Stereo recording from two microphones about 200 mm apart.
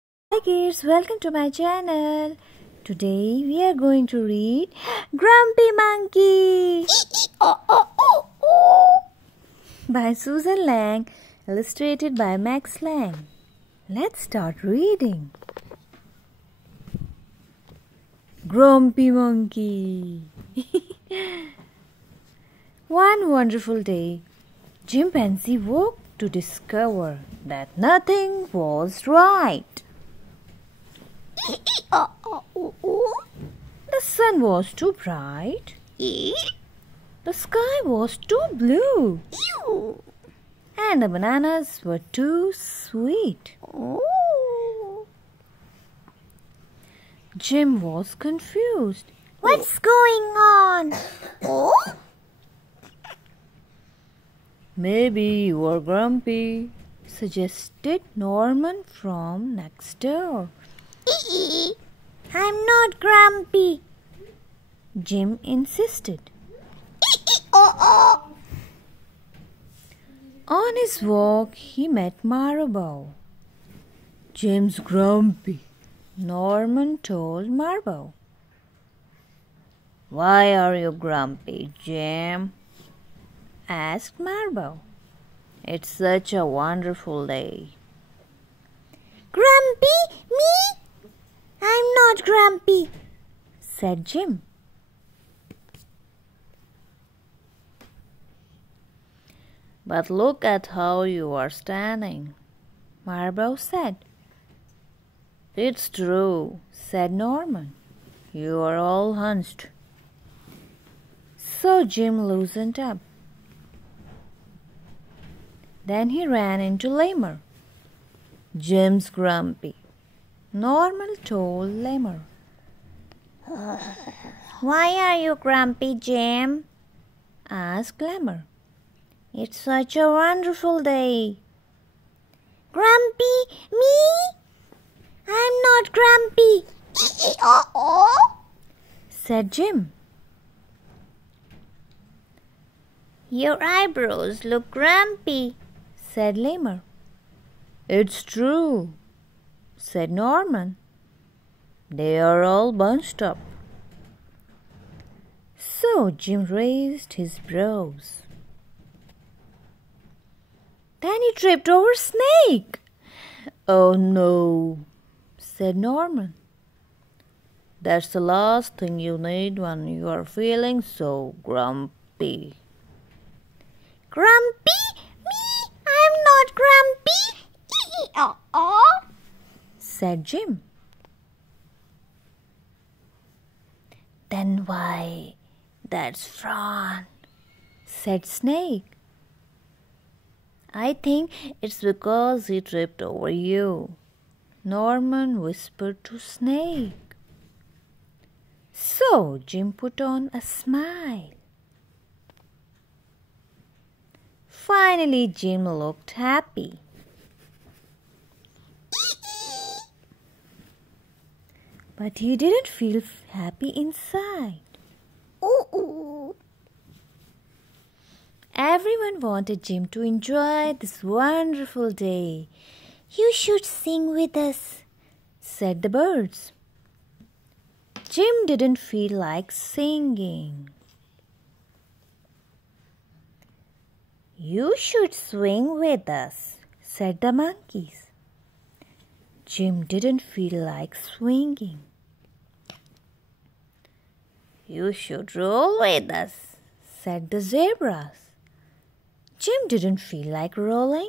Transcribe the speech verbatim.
Hi kids, welcome to my channel. Today we are going to read Grumpy Monkey by Susan Lang, illustrated by Max Lang. Let's start reading. Grumpy Monkey. One wonderful day, Chimpanzee woke to discover that nothing was right. The sun was too bright. The sky was too blue. And the bananas were too sweet. Jim was confused. What's going on? Maybe you are grumpy, suggested Norman from next door. I'm not grumpy, Jim insisted. On his walk, he met Marble. Jim's grumpy, Norman told Marble. Why are you grumpy, Jim? Asked Marble. It's such a wonderful day. Grumpy? Me? I'm not grumpy, said Jim. But look at how you are standing, Marble said. It's true, said Norman. You are all hunched. So Jim loosened up. Then he ran into Lemur. Jim's grumpy, Norman told Lemur. Why are you grumpy, Jim? Asked Lemur. It's such a wonderful day. Grumpy? Me? I'm not grumpy, said Jim. Your eyebrows look grumpy, said Lemur. It's true, said Norman. They are all bunched up. So Jim raised his brows. Then he tripped over Snake. Oh no, said Norman. That's the last thing you need when you are feeling so grumpy. Grumpy? Me? I'm not grumpy, said Jim. Then why, that's Fran, said Snake. I think it's because he tripped over you, Norman whispered to Snake. So Jim put on a smile. Finally, Jim looked happy. But he didn't feel happy inside. Ooh. Everyone wanted Jim to enjoy this wonderful day. You should sing with us, said the birds. Jim didn't feel like singing. You should swing with us, said the monkeys. Jim didn't feel like swinging. You should roll with us, said the zebras. Jim didn't feel like rolling.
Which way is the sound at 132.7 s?
5° right (ahead or behind).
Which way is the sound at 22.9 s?
5° right (ahead or behind).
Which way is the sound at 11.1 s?
15° right (ahead or behind).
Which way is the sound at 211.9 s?
10° right (ahead or behind).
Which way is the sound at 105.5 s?
5° right (ahead or behind).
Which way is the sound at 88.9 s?
10° right (ahead or behind).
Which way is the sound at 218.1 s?
5° right (ahead or behind).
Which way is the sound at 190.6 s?
5° right (ahead or behind).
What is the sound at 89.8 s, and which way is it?
A child's voice, 15° right (ahead or behind).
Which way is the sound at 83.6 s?
5° right (ahead or behind).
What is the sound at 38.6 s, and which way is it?
Speech, 10° right (ahead or behind).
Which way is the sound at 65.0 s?
5° right (ahead or behind).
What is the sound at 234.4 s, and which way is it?
Speech, 10° right (ahead or behind).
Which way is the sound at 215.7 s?
5° right (ahead or behind).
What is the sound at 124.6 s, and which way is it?
Speech, 5° right (ahead or behind).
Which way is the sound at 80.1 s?
Centre (ahead or behind).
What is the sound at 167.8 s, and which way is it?
Speech, centre (ahead or behind).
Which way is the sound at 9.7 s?
5° right (ahead or behind).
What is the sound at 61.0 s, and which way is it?
Babbling, 20° left (ahead or behind).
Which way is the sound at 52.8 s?
20° left (ahead or behind).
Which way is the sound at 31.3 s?
10° left (ahead or behind).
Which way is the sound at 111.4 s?
5° right (ahead or behind).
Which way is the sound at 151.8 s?
Centre (ahead or behind).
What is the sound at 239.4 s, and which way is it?
Speech, 5° right (ahead or behind).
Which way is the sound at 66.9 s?
20° left (ahead or behind).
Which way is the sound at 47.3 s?
Centre (ahead or behind).